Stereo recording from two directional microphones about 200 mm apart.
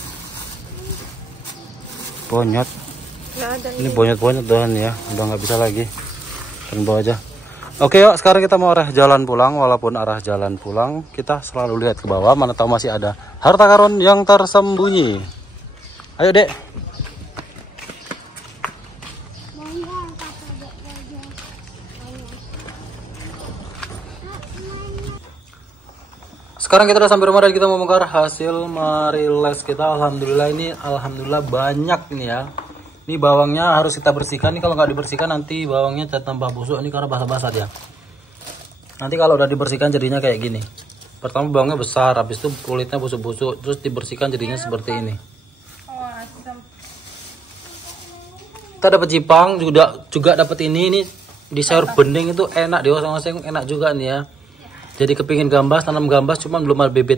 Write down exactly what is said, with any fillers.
Bonyot. Ini bonyot-bonyot doang ya, udah nggak bisa lagi. Dan bawa aja. Oke yuk, sekarang kita mau arah jalan pulang. Walaupun arah jalan pulang, kita selalu lihat ke bawah, mana tahu masih ada harta karun yang tersembunyi. Ayo dek. Sekarang kita udah sampai rumah dan kita mau bongkar hasil mariles kita. Alhamdulillah ini, alhamdulillah banyak ini ya. Ini bawangnya harus kita bersihkan. Ini kalau nggak dibersihkan nanti bawangnya tambah busuk. Ini karena basah-basah dia. Nanti kalau udah dibersihkan jadinya kayak gini. Pertama bawangnya besar, habis itu kulitnya busuk-busuk, terus dibersihkan jadinya seperti ini. Kita dapat jipang juga, juga dapat ini. Ini di sayur bening itu enak, dioseng-oseng enak juga nih ya. Jadi kepingin gambas, tanam gambas, cuman belum ada bibit.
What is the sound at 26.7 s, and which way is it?
A man's voice, 5° left (ahead or behind).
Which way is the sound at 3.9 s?
10° left (ahead or behind).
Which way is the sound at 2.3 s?
10° left (ahead or behind).